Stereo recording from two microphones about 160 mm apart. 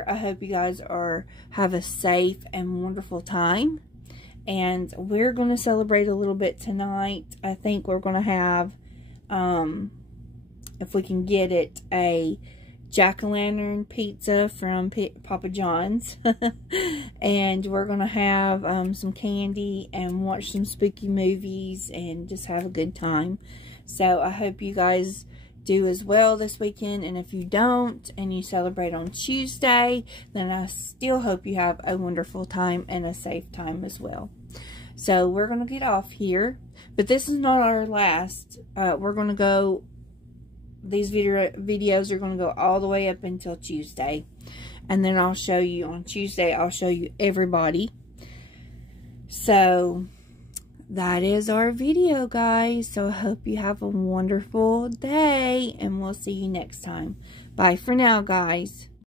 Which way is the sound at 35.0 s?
30° left (ahead or behind).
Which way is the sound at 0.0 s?
35° left (ahead or behind).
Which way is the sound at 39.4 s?
30° left (ahead or behind).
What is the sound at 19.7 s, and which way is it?
Speech, 35° left (ahead or behind).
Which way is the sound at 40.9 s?
35° left (ahead or behind).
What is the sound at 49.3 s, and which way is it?
Speech, 35° left (ahead or behind).